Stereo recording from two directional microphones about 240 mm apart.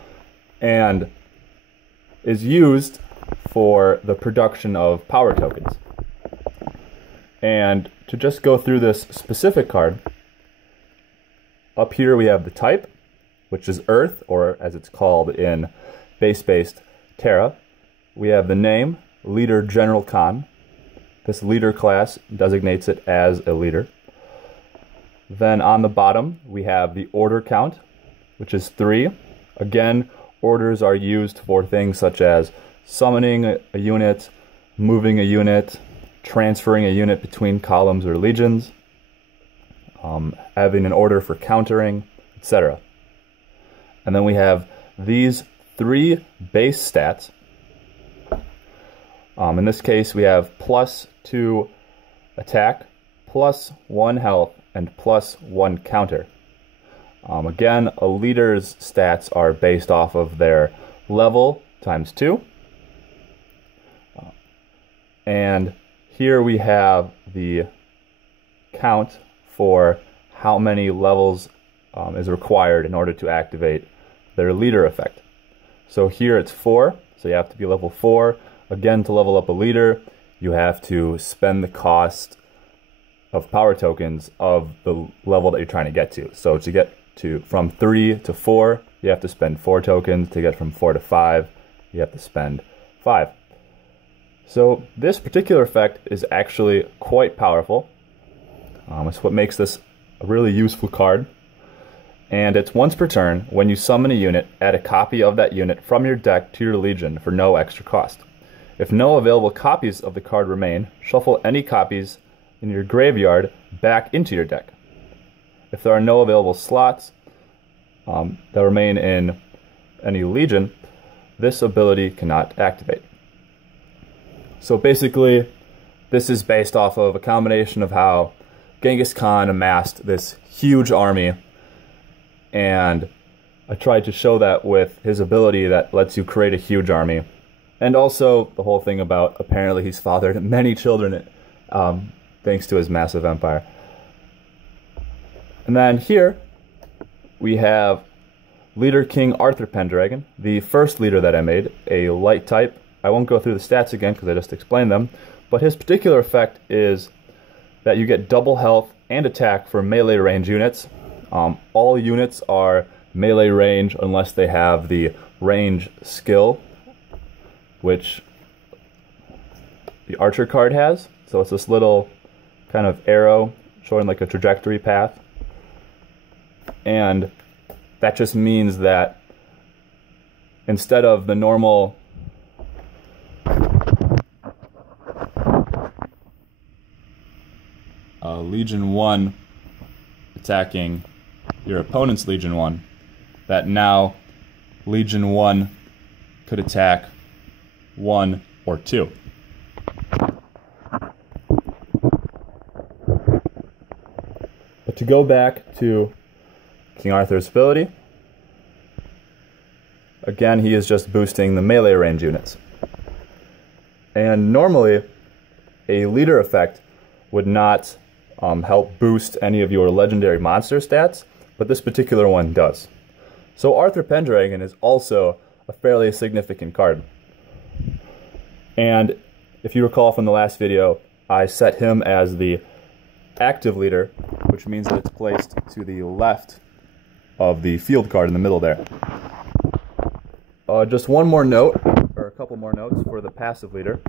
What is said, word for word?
and is used for the production of power tokens. And to just go through this specific card, up here we have the type, which is Earth, or as it's called in base-based Terra. We have the name, Leader General Khan. This leader class designates it as a leader. Then on the bottom, we have the order count, which is three. Again, orders are used for things such as summoning a unit, moving a unit, transferring a unit between columns or legions, um, having an order for countering, et cetera. And then we have these three base stats. Um, in this case, we have plus two attack, plus one health, and plus one counter. Um, again, a leader's stats are based off of their level times two. Uh, and here we have the count for how many levels um, is required in order to activate their leader effect. So here it's four, so you have to be level four. Again, to level up a leader, you have to spend the cost of power tokens of the level that you're trying to get to. So to get to from three to four, you have to spend four tokens. To get from four to five, you have to spend five. So this particular effect is actually quite powerful. Um, it's what makes this a really useful card. And it's once per turn. When you summon a unit, add a copy of that unit from your deck to your legion for no extra cost. If no available copies of the card remain, shuffle any copies in your graveyard back into your deck. If there are no available slots um, that remain in any legion, this ability cannot activate. So basically, this is based off of a combination of how Genghis Khan amassed this huge army, and I tried to show that with his ability that lets you create a huge army. And also the whole thing about apparently he's fathered many children um, thanks to his massive empire. And then here we have Leader King Arthur Pendragon, the first leader that I made, a light type. I won't go through the stats again because I just explained them, but his particular effect is that you get double health and attack for melee range units. Um, all units are melee range unless they have the range skill, which the archer card has. So it's this little kind of arrow showing like a trajectory path. And that just means that instead of the normal uh, Legion one attacking your opponent's Legion one, that now Legion one could attack one or two. But to go back to King Arthur's ability, again, he is just boosting the melee range units. And normally, a leader effect would not um, help boost any of your legendary monster stats, but this particular one does. So Arthur Pendragon is also a fairly significant card. And if you recall from the last video, I set him as the active leader, which means that it's placed to the left of the field card in the middle there. Uh, just one more note, or a couple more notes for the passive leader.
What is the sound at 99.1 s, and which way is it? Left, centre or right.
Speech, centre.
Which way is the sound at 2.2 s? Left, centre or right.
Centre.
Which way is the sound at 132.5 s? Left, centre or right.
Centre.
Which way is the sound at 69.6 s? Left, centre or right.
Centre.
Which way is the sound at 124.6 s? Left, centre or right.
Centre.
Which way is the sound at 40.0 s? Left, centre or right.
Centre.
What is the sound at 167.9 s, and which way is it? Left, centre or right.
A man's voice, centre.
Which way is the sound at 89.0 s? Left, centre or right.
Centre.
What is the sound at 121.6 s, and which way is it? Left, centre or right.
Speech, centre.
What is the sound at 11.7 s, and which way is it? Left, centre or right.
Speech, centre.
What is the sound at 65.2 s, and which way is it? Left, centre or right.
Speech, centre.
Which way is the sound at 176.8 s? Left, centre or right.
Centre.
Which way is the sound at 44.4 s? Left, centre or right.
Centre.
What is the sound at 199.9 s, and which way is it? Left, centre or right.
Walk, left.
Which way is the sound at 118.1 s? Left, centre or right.
Centre.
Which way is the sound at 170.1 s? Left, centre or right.
Centre.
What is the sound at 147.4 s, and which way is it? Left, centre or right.
Speech, centre.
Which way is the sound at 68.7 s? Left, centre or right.
Centre.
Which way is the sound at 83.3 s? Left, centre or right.
Centre.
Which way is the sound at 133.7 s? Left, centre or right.
Centre.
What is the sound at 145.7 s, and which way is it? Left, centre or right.
Speech, centre.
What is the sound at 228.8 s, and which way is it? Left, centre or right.
Speech, left.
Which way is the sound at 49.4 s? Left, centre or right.
Centre.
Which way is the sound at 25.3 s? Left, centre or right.
Centre.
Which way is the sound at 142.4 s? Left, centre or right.
Centre.